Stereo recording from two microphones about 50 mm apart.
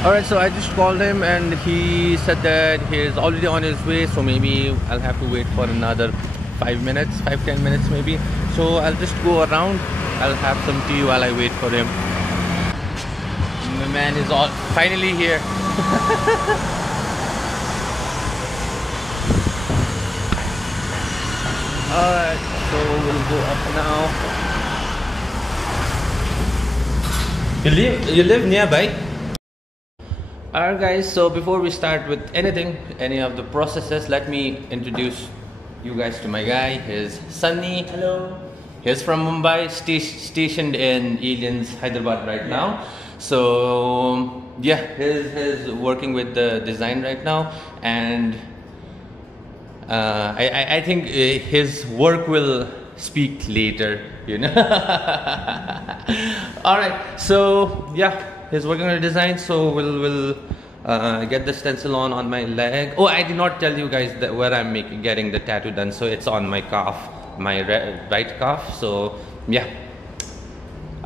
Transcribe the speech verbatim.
Alright, so I just called him and he said that he's already on his way, so maybe I'll have to wait for another five minutes, five ten minutes maybe. So I'll just go around, I'll have some tea while I wait for him. My man is all finally here. Alright, so we'll go up now. You live, you live nearby? Alright guys, so before we start with anything, any of the processes, let me introduce you guys to my guy. He's Sunny. Hello. He's from Mumbai, st stationed in Aliens, Hyderabad right yeah. now. So yeah, he's, he's working with the design right now, and uh, I, I think his work will speak later, you know. Alright, so yeah. He's working on a design, so we'll, we'll uh, get the stencil on on my leg. Oh, I did not tell you guys that where I'm making getting the tattoo done. So it's on my calf, my right calf. So yeah.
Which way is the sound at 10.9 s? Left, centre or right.
Right.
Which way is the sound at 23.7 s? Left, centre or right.
Centre.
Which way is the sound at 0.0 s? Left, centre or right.
Right.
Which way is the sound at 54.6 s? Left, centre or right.
Centre.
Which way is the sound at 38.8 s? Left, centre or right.
Centre.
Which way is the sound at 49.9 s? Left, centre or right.
Centre.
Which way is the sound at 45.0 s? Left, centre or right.
Right.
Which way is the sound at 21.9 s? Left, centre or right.
Centre.